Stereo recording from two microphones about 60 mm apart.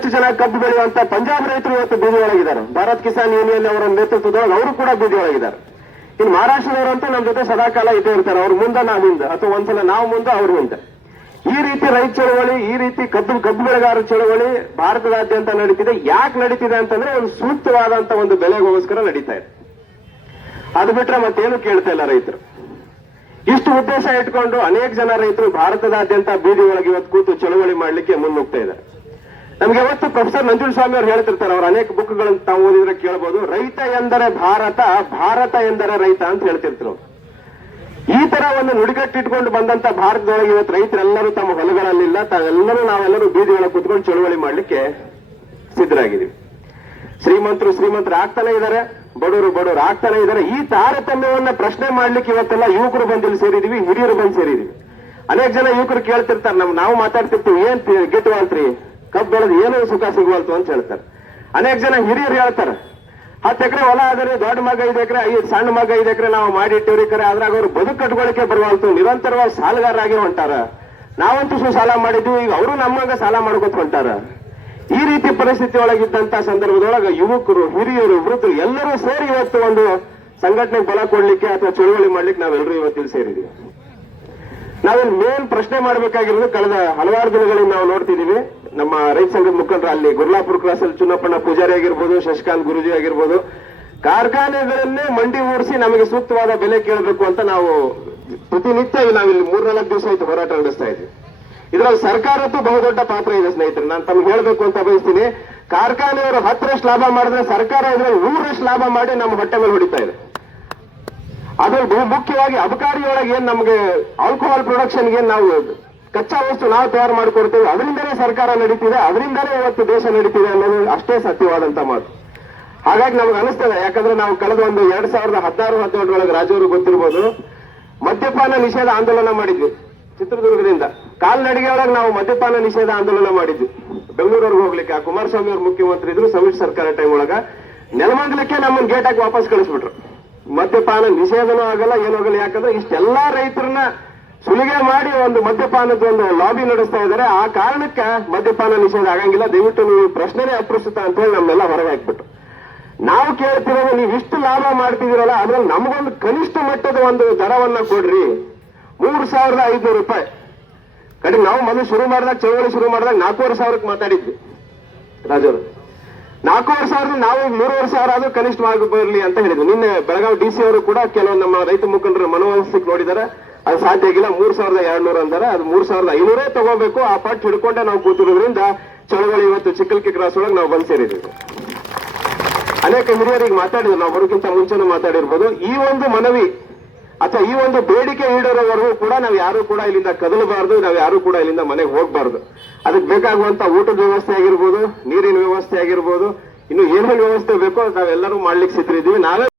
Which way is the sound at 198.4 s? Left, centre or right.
Right.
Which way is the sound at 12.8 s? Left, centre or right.
Right.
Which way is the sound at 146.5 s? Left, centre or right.
Left.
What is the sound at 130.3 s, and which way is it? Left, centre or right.
A man's voice, left.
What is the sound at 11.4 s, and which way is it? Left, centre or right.
Speech, right.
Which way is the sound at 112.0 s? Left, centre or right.
Left.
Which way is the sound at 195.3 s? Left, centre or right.
Right.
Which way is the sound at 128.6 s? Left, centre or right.
Left.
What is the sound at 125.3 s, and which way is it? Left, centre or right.
A man's voice, left.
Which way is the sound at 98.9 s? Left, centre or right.
Left.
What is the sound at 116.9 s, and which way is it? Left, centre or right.
Speech, right.